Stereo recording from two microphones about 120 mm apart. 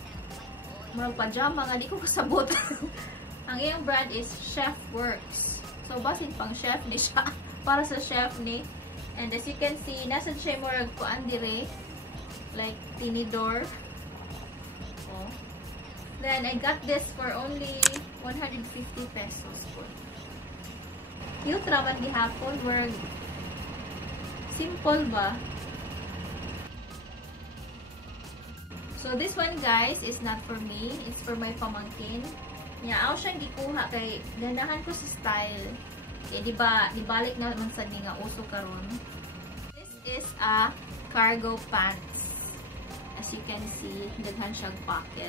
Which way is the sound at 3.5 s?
15° left (ahead or behind).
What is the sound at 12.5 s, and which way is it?
A woman's voice, 20° left (ahead or behind).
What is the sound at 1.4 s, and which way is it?
A woman's voice, 30° left (ahead or behind).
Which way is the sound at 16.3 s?
20° left (ahead or behind).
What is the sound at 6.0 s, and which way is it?
A woman's voice, 15° left (ahead or behind).